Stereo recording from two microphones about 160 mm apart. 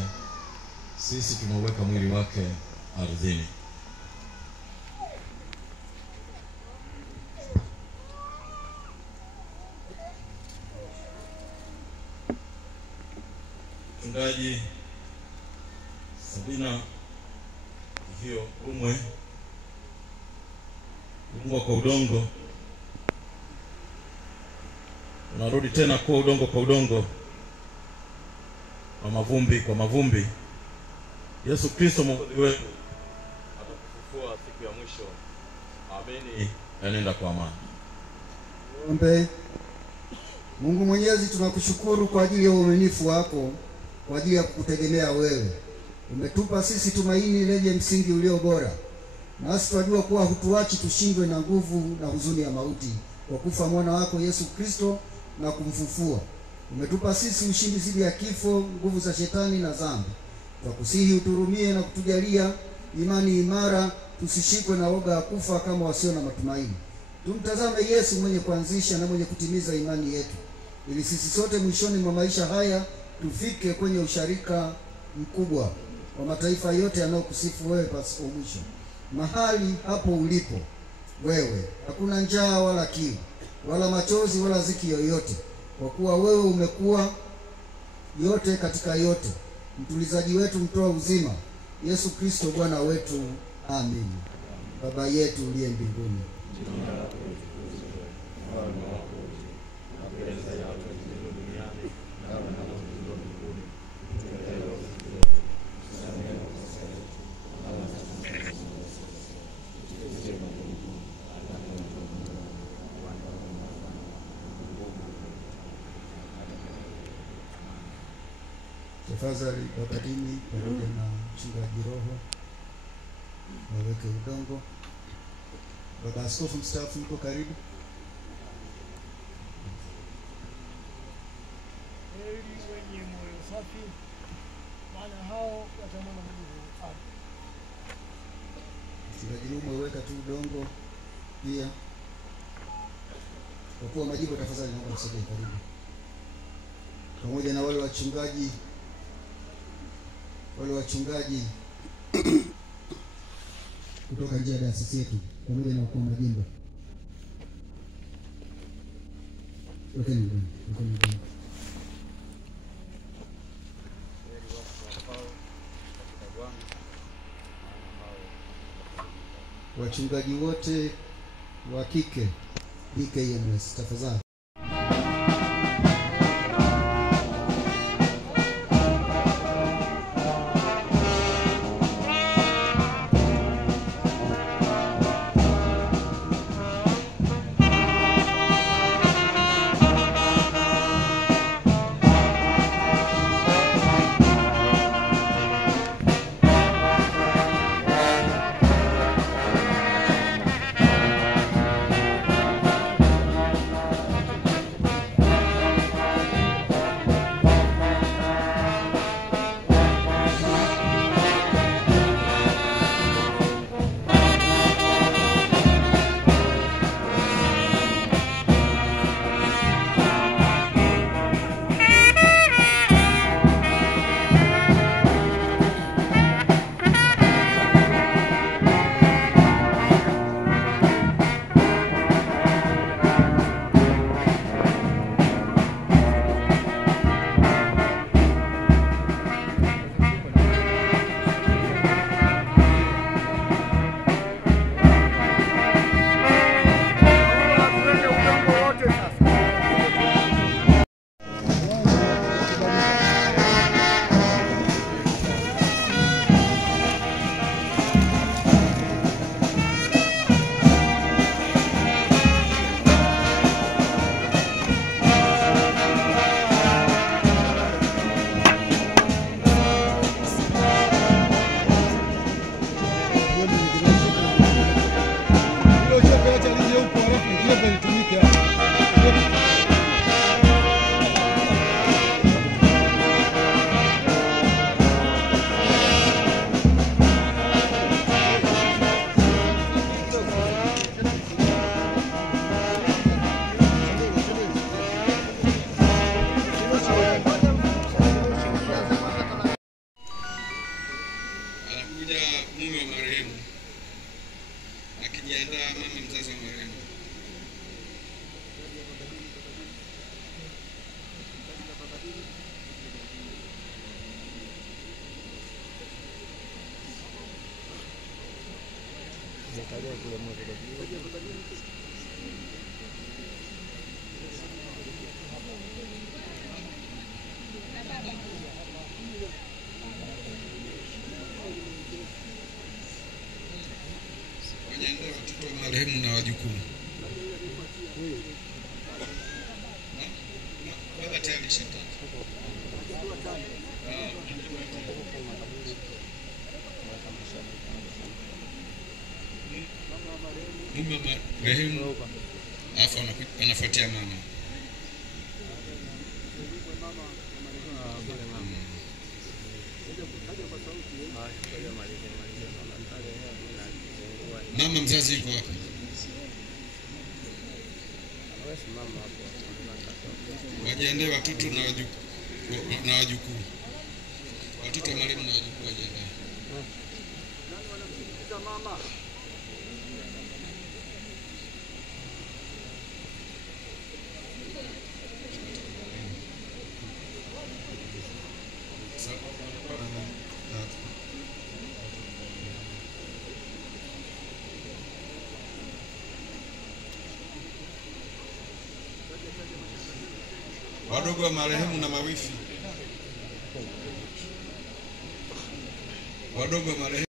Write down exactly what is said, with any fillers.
sisi tunaweka mwili wake ardhini. Mchungaji Sabina hiyo umwe umwa kwa udongo, unarudi tena kwa udongo kwa udongo, kwa mavumbi kwa mavumbi. Yesu Kristo Mwokozi wetu atakufufua siku ya mwisho. Ameni. Nenda kwa amani. Ombe. Mungu Mwenyezi, tunakushukuru kwa ajili ya uaminifu wako, kwa ajili ya kukutegemea wewe. Umetupa sisi tumaini lenye msingi ulio bora. Nasi tunajua kuwa hutuachi tushindwe na nguvu na huzuni ya mauti, kwa kufa mwana wako Yesu Kristo na kumfufua. Umetupa sisi ushindi dhidi ya kifo, nguvu za shetani na dhambi. Tunakusihi uturumie na kutujalia imani imara, tusishikwe na woga ya kufa kama wasio na matumaini. Tumtazame Yesu mwenye kuanzisha na mwenye kutimiza imani yetu, ili sisi sote mwishoni mwa maisha haya tufike kwenye usharika mkubwa wa mataifa yote yanayokusifu wewe pasipo mwisho. Mahali hapo ulipo wewe hakuna njaa wala kiu wala machozi wala ziki yoyote, kwa kuwa wewe umekuwa yote katika yote. Mtulizaji wetu, mtoa uzima, Yesu Kristo Bwana wetu. Amen. Baba yetu uliye mbinguni, tafadhali baba dini pamoja na mchungaji roho waweke udongo. Baba askofu mstaafu yuko karibu. Heri wenye moyo safi, maana hao watamwona Mungu. Mchungaji roho weka tu udongo pia. Kwa kuwa majibu tafadhali naomba msogee karibu. Pamoja na wale wachungaji wale wachungaji kutoka nje ya dayosisi yetu pamoja na wakuu wa majimbo. Okay, okay, okay. Wachungaji wote wa kike D K M S tafadhali. akijiandaa mama mzazi wa marehemu. Wajiandae watoto wa marehemu na wajukuu. Baba tayari shita. Mume marehemu afa anafuatia mama. Mama mzazi yuko wapi? Wajiandae watoto na wajukuu na wajukuu. Watoto wa marehemu na wajukuu wajiandae. Nani wanamsikiliza mama? Wadogo wa marehemu na mawifi. Wadogo wa marehemu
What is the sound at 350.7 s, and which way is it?
A man's voice, 55° right (ahead or behind).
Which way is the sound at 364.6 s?
90° right.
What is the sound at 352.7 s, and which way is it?
A man's voice, 75° right (ahead or behind).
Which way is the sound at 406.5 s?
70° right (ahead or behind).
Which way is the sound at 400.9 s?
55° right (ahead or behind).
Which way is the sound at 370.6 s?
90° right.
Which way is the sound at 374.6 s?
90° right.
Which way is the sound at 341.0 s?
55° right (ahead or behind).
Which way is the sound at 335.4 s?
55° right (ahead or behind).